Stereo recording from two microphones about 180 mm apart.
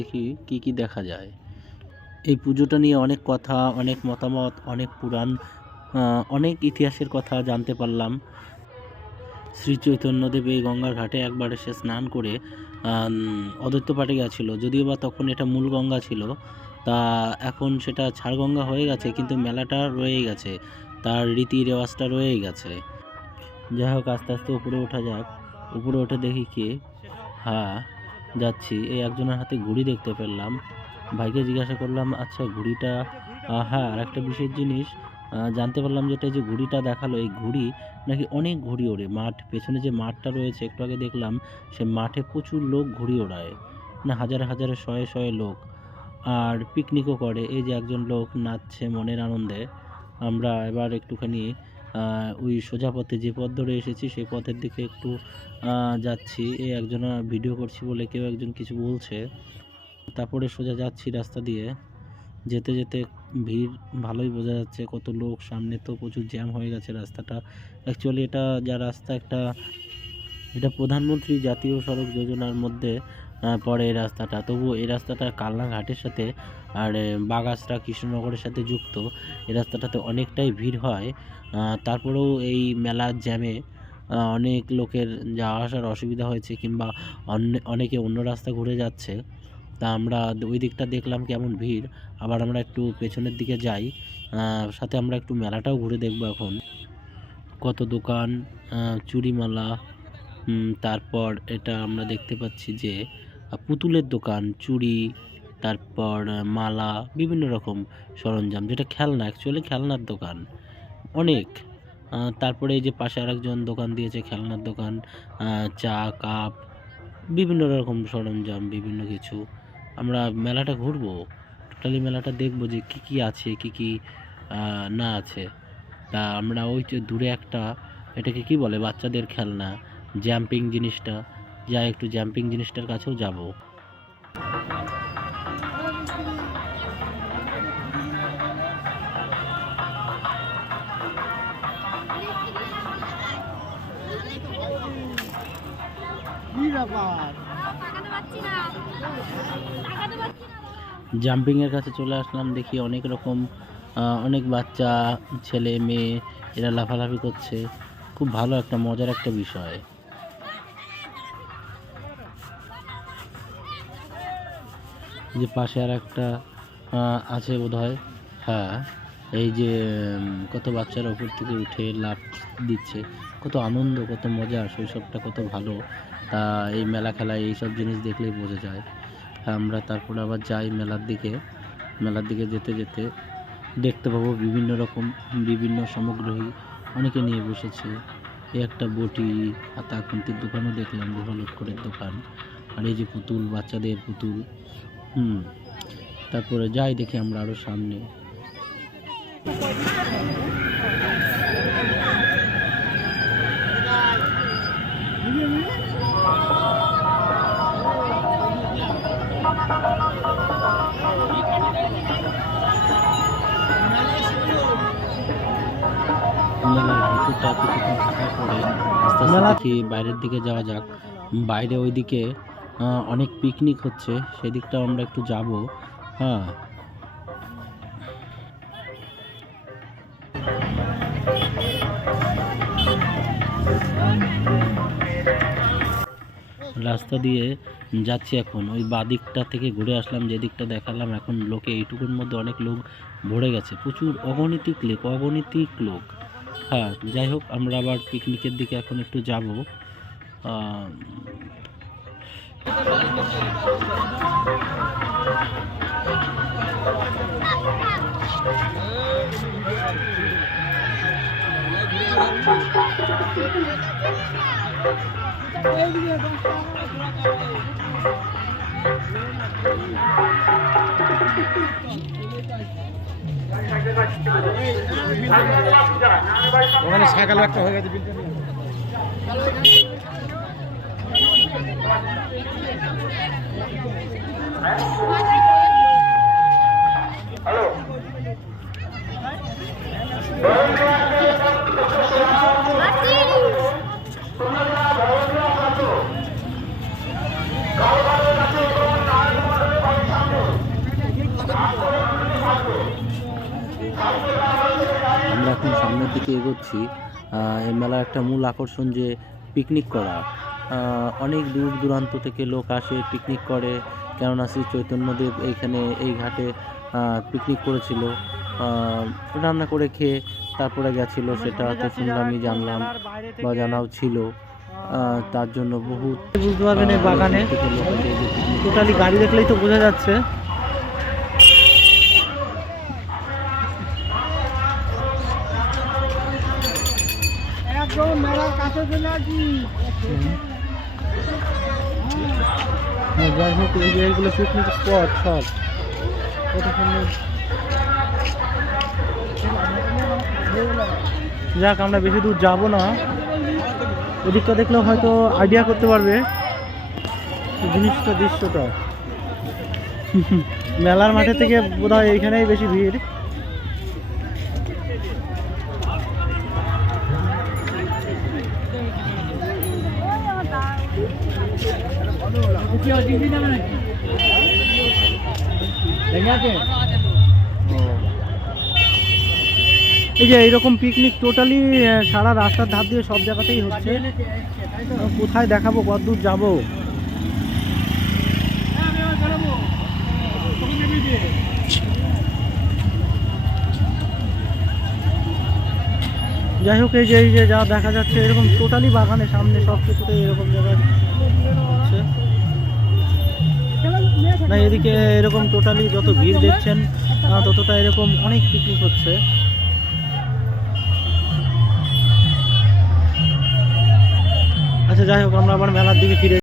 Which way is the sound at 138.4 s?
60° left (ahead or behind).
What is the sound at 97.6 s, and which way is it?
Speech, 5° left (ahead or behind).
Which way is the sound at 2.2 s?
20° left (ahead or behind).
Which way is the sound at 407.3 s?
15° left (ahead or behind).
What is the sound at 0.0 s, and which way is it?
Speech, centre (ahead or behind).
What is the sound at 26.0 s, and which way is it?
Speech, 10° left (ahead or behind).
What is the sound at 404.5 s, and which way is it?
Speech, 5° right (ahead or behind).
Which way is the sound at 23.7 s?
10° left (ahead or behind).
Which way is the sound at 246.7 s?
10° left (ahead or behind).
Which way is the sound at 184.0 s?
5° left (ahead or behind).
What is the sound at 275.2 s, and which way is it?
Speech, 55° left (ahead or behind).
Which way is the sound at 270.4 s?
50° left (ahead or behind).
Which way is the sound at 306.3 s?
15° left (ahead or behind).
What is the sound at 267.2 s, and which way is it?
Music, 45° left (ahead or behind).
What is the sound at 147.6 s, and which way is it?
Vehicle, 10° left (ahead or behind).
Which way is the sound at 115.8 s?
Centre (ahead or behind).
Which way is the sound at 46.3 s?
5° left (ahead or behind).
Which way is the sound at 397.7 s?
5° right (ahead or behind).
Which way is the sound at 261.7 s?
65° right (ahead or behind).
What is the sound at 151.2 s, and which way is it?
Speech, 10° left (ahead or behind).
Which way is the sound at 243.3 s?
5° left (ahead or behind).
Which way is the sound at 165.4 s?
5° left (ahead or behind).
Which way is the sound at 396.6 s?
20° right (ahead or behind).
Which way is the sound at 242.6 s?
35° right (ahead or behind).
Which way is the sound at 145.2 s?
10° right (ahead or behind).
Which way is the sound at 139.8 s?
35° left (ahead or behind).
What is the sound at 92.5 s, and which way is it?
Speech, centre (ahead or behind).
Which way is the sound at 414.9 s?
Centre (ahead or behind).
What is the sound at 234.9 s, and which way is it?
Music, 45° left (ahead or behind).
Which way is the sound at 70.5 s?
10° left (ahead or behind).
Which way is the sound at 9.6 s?
10° left (ahead or behind).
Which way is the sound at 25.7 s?
Centre (ahead or behind).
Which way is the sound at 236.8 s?
10° left (ahead or behind).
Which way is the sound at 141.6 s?
15° left (ahead or behind).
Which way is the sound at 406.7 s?
Centre (ahead or behind).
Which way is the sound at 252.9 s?
35° right (ahead or behind).